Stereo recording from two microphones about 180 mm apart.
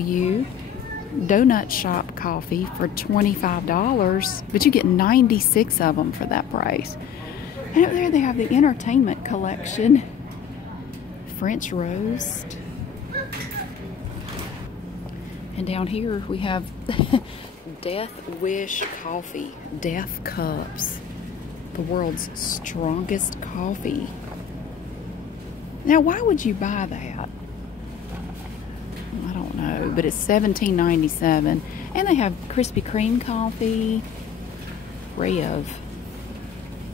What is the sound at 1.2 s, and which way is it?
A woman's voice, 45° left (ahead or behind).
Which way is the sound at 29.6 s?
45° left (ahead or behind).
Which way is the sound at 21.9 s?
50° left (ahead or behind).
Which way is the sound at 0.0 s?
45° left (ahead or behind).